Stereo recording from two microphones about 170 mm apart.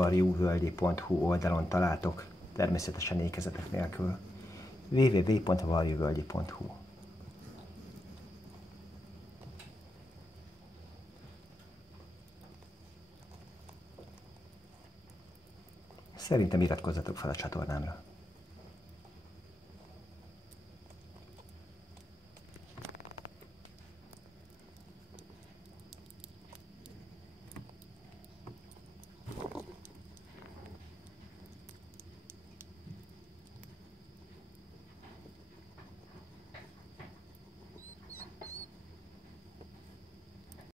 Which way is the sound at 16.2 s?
25° left (ahead or behind).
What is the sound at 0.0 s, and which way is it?
Speech, 20° left (ahead or behind).